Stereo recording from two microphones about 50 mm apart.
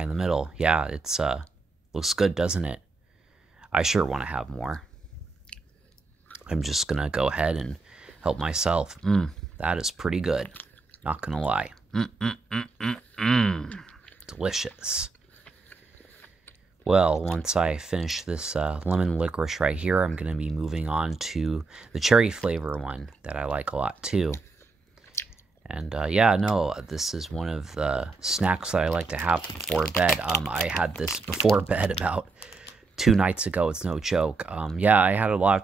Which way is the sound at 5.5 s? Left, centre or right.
Centre.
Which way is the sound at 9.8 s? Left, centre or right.
Centre.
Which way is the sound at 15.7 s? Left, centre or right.
Left.